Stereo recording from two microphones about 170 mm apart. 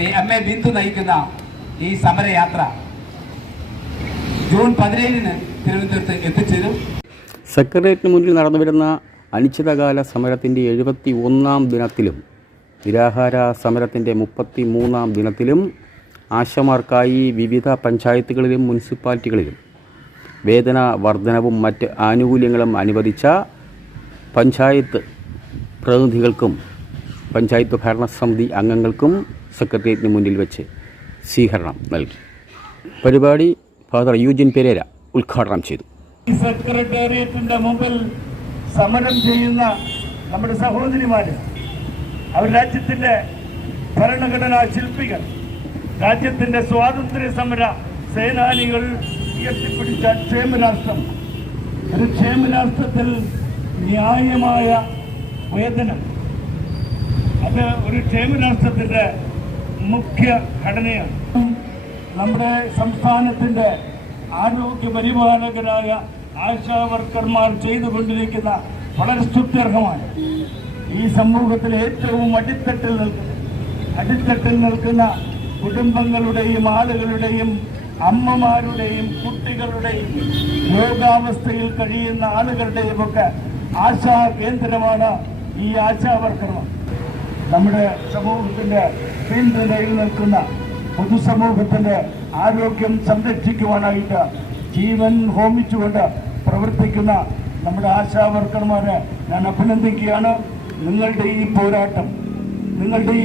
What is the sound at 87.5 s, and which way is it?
A man's voice, 20° right (ahead or behind).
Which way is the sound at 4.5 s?
30° right (ahead or behind).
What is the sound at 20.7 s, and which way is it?
A man's voice, 10° left (ahead or behind).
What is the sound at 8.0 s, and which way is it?
Speech, 30° left (ahead or behind).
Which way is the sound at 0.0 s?
25° right (ahead or behind).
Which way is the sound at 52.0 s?
25° right (ahead or behind).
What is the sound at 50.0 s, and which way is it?
A man's voice, 20° right (ahead or behind).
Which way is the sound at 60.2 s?
65° right (ahead or behind).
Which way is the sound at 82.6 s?
25° right (ahead or behind).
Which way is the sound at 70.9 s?
25° right (ahead or behind).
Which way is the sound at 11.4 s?
20° left (ahead or behind).